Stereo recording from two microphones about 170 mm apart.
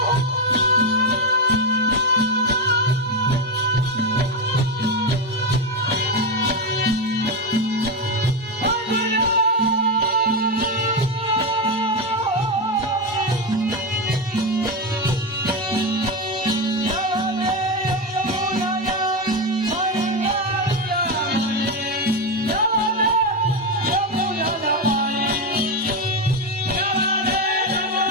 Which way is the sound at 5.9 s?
75° right (ahead or behind).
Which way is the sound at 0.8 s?
75° right (ahead or behind).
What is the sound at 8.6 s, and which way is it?
Music, 90° right.